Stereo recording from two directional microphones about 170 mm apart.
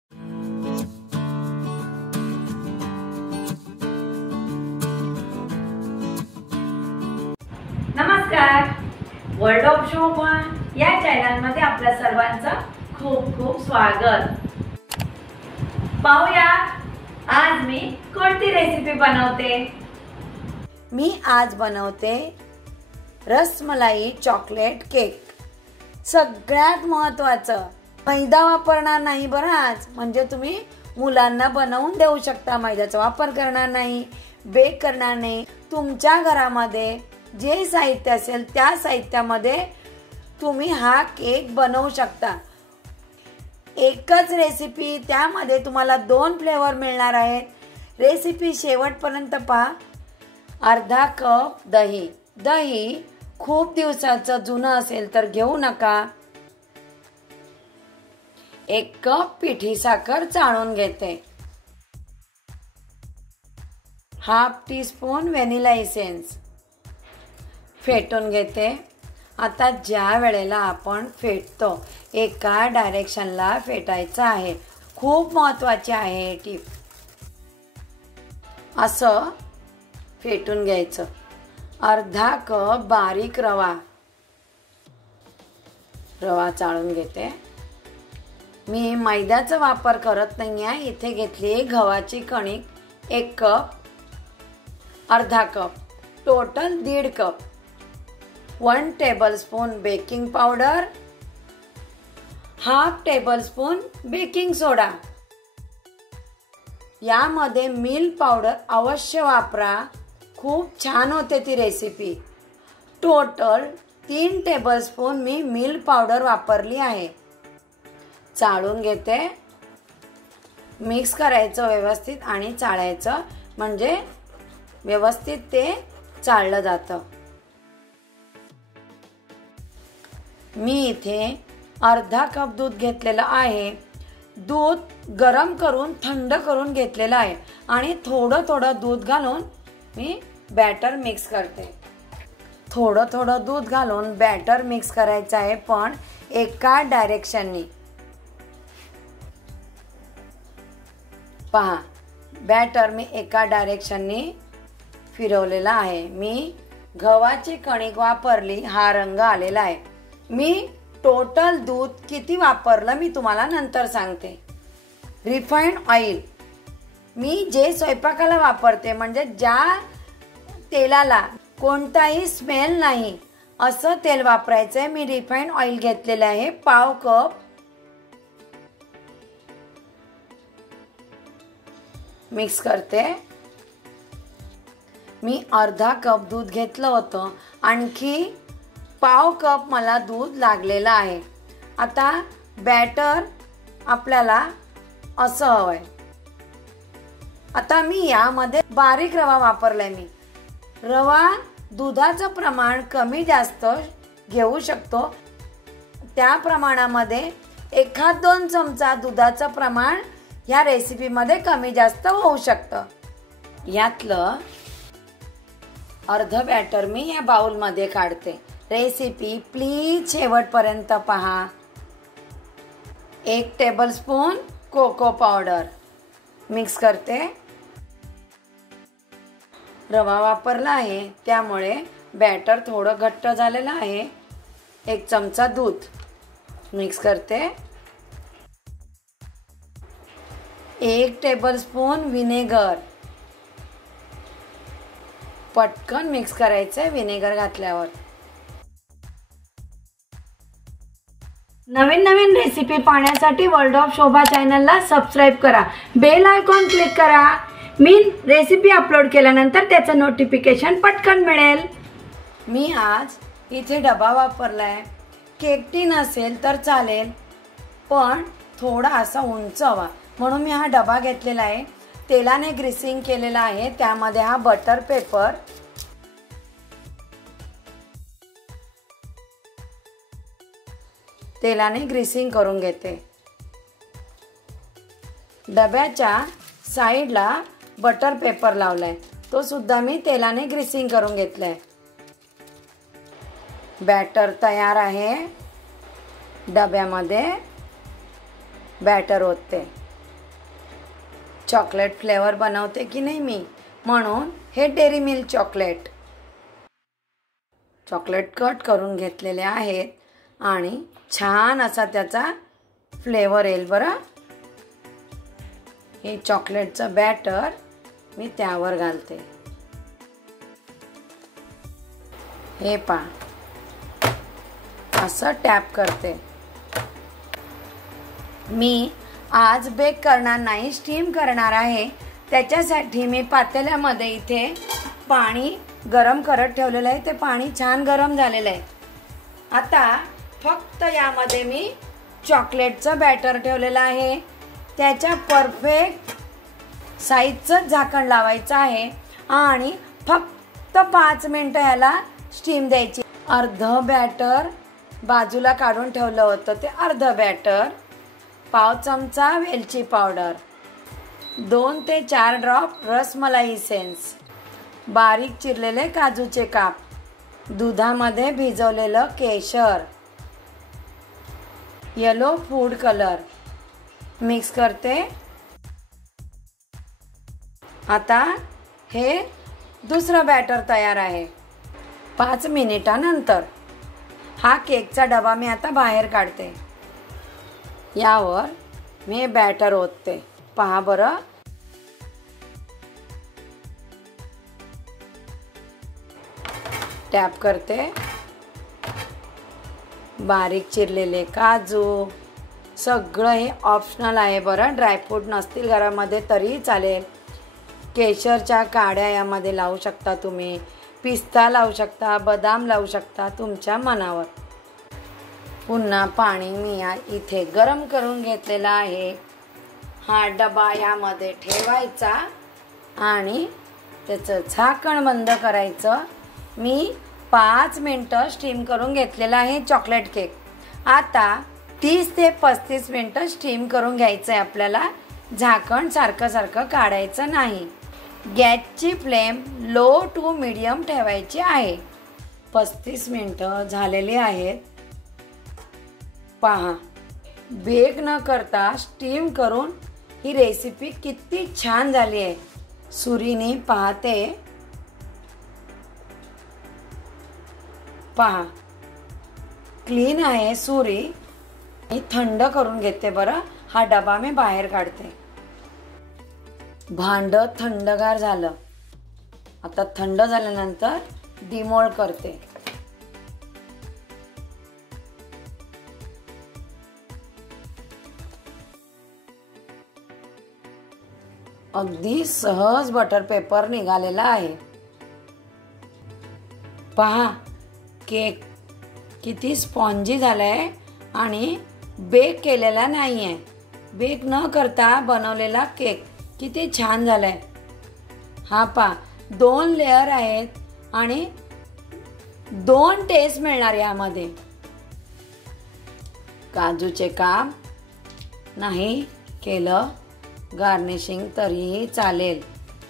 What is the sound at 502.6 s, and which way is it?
Speech, 25° left (ahead or behind).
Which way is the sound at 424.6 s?
15° left (ahead or behind).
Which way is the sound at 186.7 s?
20° left (ahead or behind).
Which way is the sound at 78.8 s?
20° left (ahead or behind).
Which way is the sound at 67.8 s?
25° left (ahead or behind).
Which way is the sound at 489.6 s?
30° left (ahead or behind).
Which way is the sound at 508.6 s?
20° left (ahead or behind).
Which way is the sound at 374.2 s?
25° left (ahead or behind).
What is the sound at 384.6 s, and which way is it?
A woman's voice, 20° left (ahead or behind).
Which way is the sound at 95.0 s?
25° left (ahead or behind).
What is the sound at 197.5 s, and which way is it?
Speech, 20° left (ahead or behind).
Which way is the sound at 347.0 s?
20° left (ahead or behind).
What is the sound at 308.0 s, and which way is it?
Speech, centre (ahead or behind).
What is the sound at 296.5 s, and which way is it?
Speech, 15° left (ahead or behind).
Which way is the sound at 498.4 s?
25° left (ahead or behind).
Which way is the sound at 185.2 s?
20° left (ahead or behind).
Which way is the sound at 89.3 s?
20° left (ahead or behind).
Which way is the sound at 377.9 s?
Centre (ahead or behind).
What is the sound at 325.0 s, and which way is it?
A woman's voice, 20° left (ahead or behind).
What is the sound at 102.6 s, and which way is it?
A woman's voice, 30° left (ahead or behind).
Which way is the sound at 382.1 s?
20° left (ahead or behind).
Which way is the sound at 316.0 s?
20° left (ahead or behind).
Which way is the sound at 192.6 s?
20° left (ahead or behind).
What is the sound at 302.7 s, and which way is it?
A woman's voice, 5° right (ahead or behind).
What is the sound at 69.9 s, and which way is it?
Speech, 25° left (ahead or behind).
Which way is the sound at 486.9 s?
30° left (ahead or behind).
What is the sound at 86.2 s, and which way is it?
Speech, 25° left (ahead or behind).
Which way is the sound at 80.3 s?
20° left (ahead or behind).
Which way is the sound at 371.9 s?
20° left (ahead or behind).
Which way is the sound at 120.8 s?
25° left (ahead or behind).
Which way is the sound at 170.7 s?
25° left (ahead or behind).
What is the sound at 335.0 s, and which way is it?
A woman's voice, 35° left (ahead or behind).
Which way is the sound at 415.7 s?
20° left (ahead or behind).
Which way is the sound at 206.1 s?
25° left (ahead or behind).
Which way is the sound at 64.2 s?
25° left (ahead or behind).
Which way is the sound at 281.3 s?
20° left (ahead or behind).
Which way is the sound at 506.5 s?
25° left (ahead or behind).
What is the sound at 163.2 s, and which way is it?
A woman's voice, 20° left (ahead or behind).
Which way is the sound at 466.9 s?
20° left (ahead or behind).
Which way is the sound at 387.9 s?
25° left (ahead or behind).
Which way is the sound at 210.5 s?
25° left (ahead or behind).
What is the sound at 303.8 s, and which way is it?
Speech, 15° left (ahead or behind).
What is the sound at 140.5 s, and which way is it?
A woman's voice, 30° left (ahead or behind).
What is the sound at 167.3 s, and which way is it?
A woman's voice, 25° left (ahead or behind).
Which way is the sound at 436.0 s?
25° left (ahead or behind).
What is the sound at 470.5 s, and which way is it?
A woman's voice, 30° left (ahead or behind).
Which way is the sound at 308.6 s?
15° left (ahead or behind).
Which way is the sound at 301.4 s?
20° left (ahead or behind).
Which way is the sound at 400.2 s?
25° left (ahead or behind).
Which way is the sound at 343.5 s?
35° left (ahead or behind).